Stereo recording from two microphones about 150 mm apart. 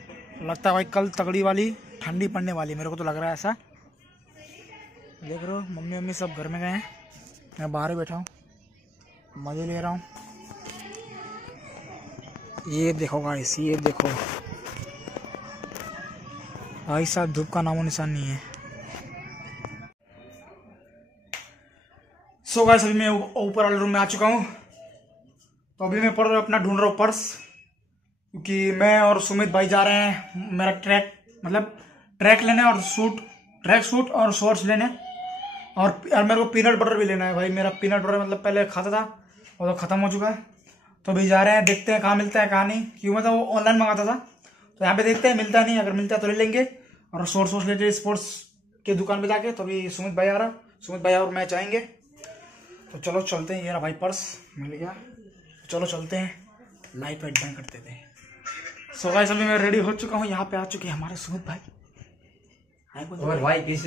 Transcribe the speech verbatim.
लगता है भाई कल तगड़ी वाली ठंडी पड़ने वाली, मेरे को तो लग रहा है ऐसा। देख रहे हो मम्मी मम्मी सब घर में गए हैं, मैं बाहर ही बैठा हूँ मज़े ले रहा हूँ। ये देखो गाइस, ये देखो भाई साहब धूप का नामो निशान नहीं है। सो गाइस अभी मैं ऊपर वाले रूम में आ चुका हूँ। तो अभी मैं पर अपना ढूंढ रहा हूँ पर्स, क्योंकि मैं और सुमित भाई जा रहे हैं मेरा ट्रैक मतलब ट्रैक लेने और सूट ट्रैक सूट और शॉर्ट्स लेने, और यार मेरे को पीनट बटर भी लेना है भाई। मेरा पीनट बटर मतलब पहले खाता था और तो ख़त्म हो चुका है। तो अभी जा रहे हैं, देखते हैं कहाँ मिलता है कहाँ नहीं, क्यों मैं तो वो ऑनलाइन मंगाता था। तो यहाँ पे देखते हैं मिलता नहीं, अगर मिलता है तो ले लेंगे। और शॉर्ट्स वॉर्ट्स लेते स्पोर्ट्स की दुकान पे जाके। तो अभी सुमित भाई आ रहा, सुमित भाई और मैं जाएंगे। तो चलो चलते हैं। ये रहा भाई पर्स मिल गया, चलो चलते हैं। लाइट वाइट बंद करते थे। सो गाइस अभी मैं रेडी हो चुका हूँ, यहाँ पे आ चुके हैं हमारे सुमित भाई। भाई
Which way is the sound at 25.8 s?
Centre (ahead or behind).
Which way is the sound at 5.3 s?
30° left (ahead or behind).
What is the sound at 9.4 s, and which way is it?
Speech, 15° right (ahead or behind).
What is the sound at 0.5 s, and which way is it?
A man's voice, centre (ahead or behind).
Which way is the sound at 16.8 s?
5° left (ahead or behind).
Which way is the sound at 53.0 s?
10° right (ahead or behind).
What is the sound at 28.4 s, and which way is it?
A man's voice, centre (ahead or behind).